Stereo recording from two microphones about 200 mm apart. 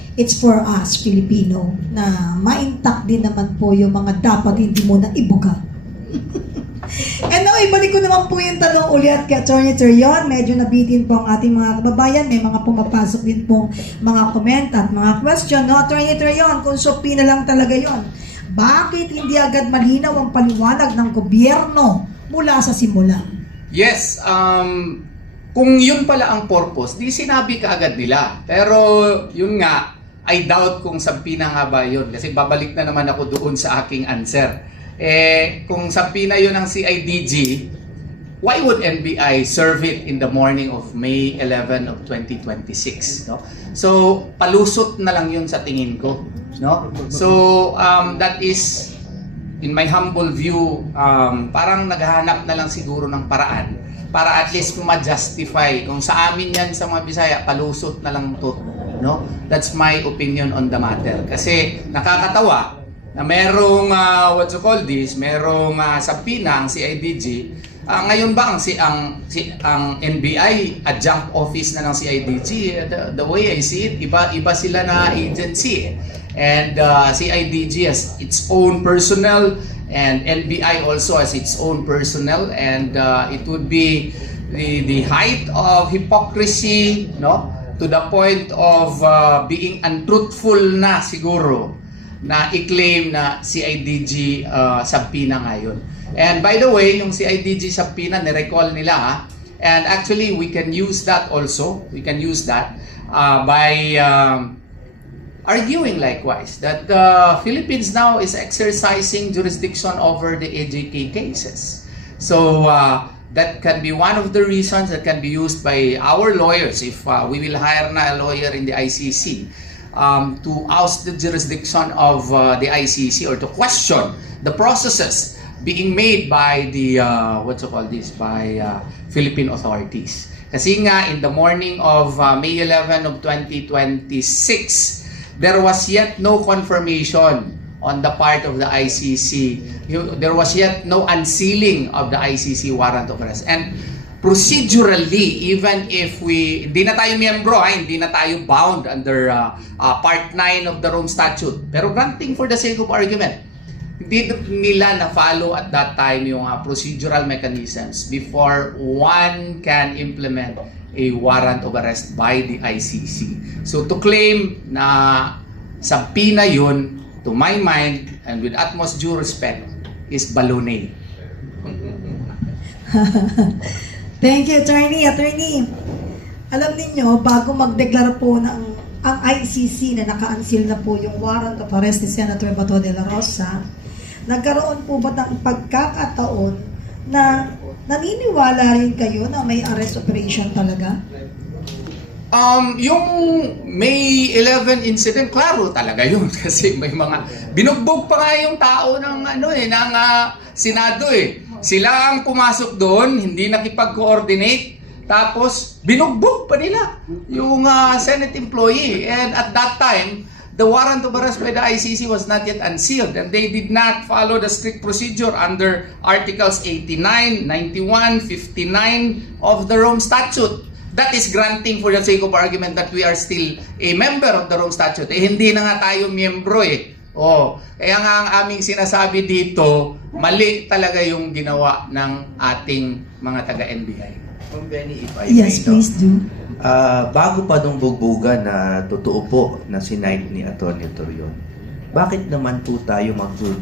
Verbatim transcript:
It's for us, Filipino, na ma-intact din naman po yung mga dapat hindi mo na ibuga. And now, ibalik ko naman po yung tanong ulit kay Attorney Terion. Medyo nabitin po ang ating mga kababayan. May mga pumapasok din pong mga comment at mga question. No, Attorney Terion, kung sopi na lang talaga yon, bakit hindi agad malinaw ang paliwanag ng gobyerno mula sa simula? Yes, um, kung yun pala ang purpose, di sinabi ka agad nila. Pero yun nga, I doubt kung sampi na nga ba yun. Kasi babalik na naman ako doon sa aking answer. Eh, kung sampi na yun ang C I D G, why would N B I serve it in the morning of May eleventh of twenty twenty-six? No? So, palusot na lang yun sa tingin ko. No? So, um, that is, in my humble view, um, parang naghahanap na lang siguro ng paraan para at least ma-justify. Kung sa amin yan sa mga Bisaya, palusot na lang to. No? That's my opinion on the matter. Kasi nakakatawa na merong, uh, what you call this, merong uh, sabina ang C I D G. Uh, ngayon ba ang, si, ang, si, ang N B I adjunct office na ng C I D G? The, the way I see it, iba, iba sila na agency. And uh, C I D G has its own personnel and N B I also has its own personnel, and uh, it would be the, the height of hypocrisy, no? To the point of uh, being untruthful na siguro na i-claim na C I D G uh, sabina ngayon. And by the way, yung C I D G sabina, nirecall nila ha? And actually, we can use that also. We can use that uh, by um, arguing likewise that the uh, Philippines now is exercising jurisdiction over the A J K cases. So, uh, that can be one of the reasons that can be used by our lawyers if uh, we will hire na a lawyer in the I C C um, to oust the jurisdiction of uh, the I C C or to question the processes being made by the, uh, what's it called this, by uh, Philippine authorities. Kasi nga, in the morning of uh, May eleventh of twenty twenty-six, there was yet no confirmation on the part of the I C C. There was yet no unsealing of the I C C warrant of arrest. And procedurally, even if we, hindi na tayo miyembro, ha, hindi na tayo bound under uh, uh, Part nine of the Rome Statute. Pero granting for the sake of argument, hindi nila na-follow at that time yung uh, procedural mechanisms before one can implement a warrant of arrest by the I C C. So to claim na sabina yun, to my mind, and with utmost due respect, is baloney. Thank you, Attorney. Attorney, alam niyo bago magdeklara po ng ang I C C na naka-unseal na po yung warrant of arrest ni Senator Bato de la Rosa, nagkaroon po ba ng pagkakataon na naniniwala rin kayo na may arrest operation talaga? Um, yung May eleventh incident, klaro talaga yun kasi may mga binugbog pa nga yung tao ng ano eh ng uh, Senado eh. Sila ang pumasok doon, hindi nakipag-coordinate, tapos binugbog pa nila yung uh, Senate employee. And at that time, the warrant of arrest by the I C C was not yet unsealed, and they did not follow the strict procedure under Articles eighty-nine, ninety-one, fifty-nine of the Rome Statute. That is granting for the sake of argument that we are still a member of the Rome Statute. Eh, hindi na nga tayo miyembro eh. Oh, kaya nga ang aming sinasabi dito, mali talaga yung ginawa ng ating mga taga-N B I. Benny, if I yes, may, please no? do. Uh, bago pa nung bugbugan na totoo po na sinight ni Attorney Terion, bakit naman po tayo mag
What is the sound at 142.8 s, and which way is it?
A woman's voice, 55° left (ahead or behind).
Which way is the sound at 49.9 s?
60° left (ahead or behind).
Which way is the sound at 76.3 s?
60° left (ahead or behind).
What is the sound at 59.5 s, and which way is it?
A woman's voice, 55° left (ahead or behind).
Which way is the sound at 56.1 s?
60° left (ahead or behind).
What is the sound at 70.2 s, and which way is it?
Speech, 60° left (ahead or behind).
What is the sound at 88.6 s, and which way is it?
Speech, 55° left (ahead or behind).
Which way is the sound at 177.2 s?
45° left (ahead or behind).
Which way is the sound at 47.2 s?
60° left (ahead or behind).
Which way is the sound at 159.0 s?
55° left (ahead or behind).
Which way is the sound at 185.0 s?
40° left (ahead or behind).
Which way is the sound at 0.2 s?
45° left (ahead or behind).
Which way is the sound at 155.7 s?
60° left (ahead or behind).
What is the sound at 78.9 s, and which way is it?
Speech, 60° left (ahead or behind).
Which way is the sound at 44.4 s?
60° left (ahead or behind).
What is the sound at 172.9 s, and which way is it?
A man's voice, 50° left (ahead or behind).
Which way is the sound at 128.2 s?
60° left (ahead or behind).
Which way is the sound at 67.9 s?
60° left (ahead or behind).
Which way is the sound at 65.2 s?
65° left (ahead or behind).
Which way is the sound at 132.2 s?
60° left (ahead or behind).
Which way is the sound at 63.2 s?
60° left (ahead or behind).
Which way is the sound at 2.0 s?
45° left (ahead or behind).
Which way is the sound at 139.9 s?
55° left (ahead or behind).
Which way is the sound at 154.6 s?
55° left (ahead or behind).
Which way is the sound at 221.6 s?
55° left (ahead or behind).